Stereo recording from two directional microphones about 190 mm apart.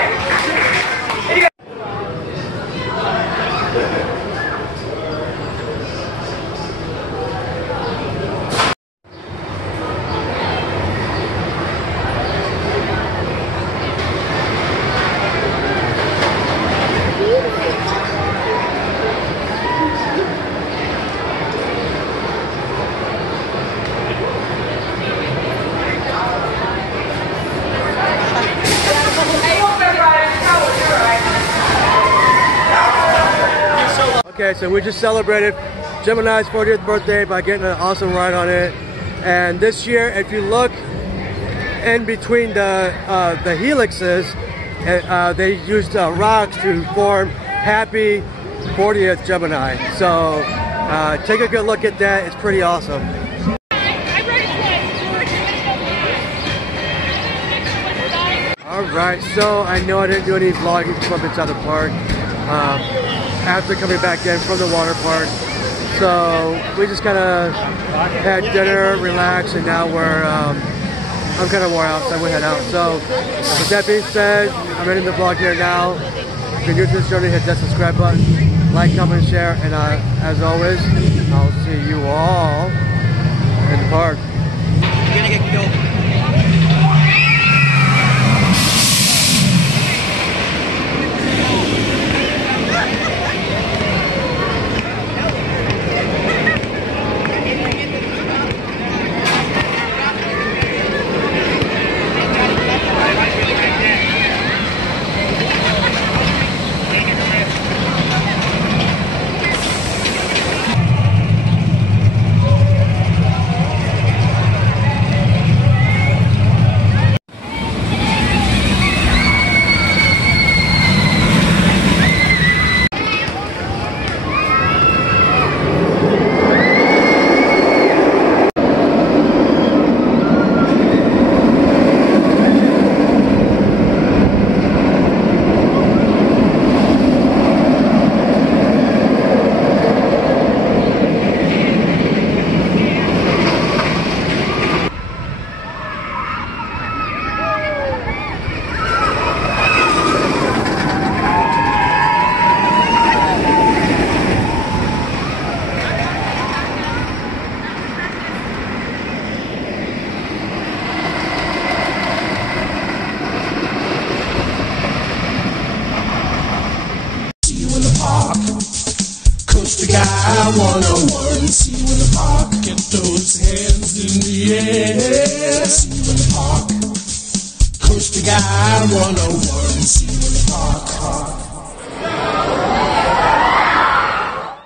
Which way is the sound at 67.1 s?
15° right (ahead or behind).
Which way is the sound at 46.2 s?
20° right (ahead or behind).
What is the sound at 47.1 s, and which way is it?
Speech, 5° right (ahead or behind).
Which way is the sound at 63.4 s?
15° right (ahead or behind).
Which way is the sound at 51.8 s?
5° right (ahead or behind).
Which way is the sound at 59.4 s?
15° right (ahead or behind).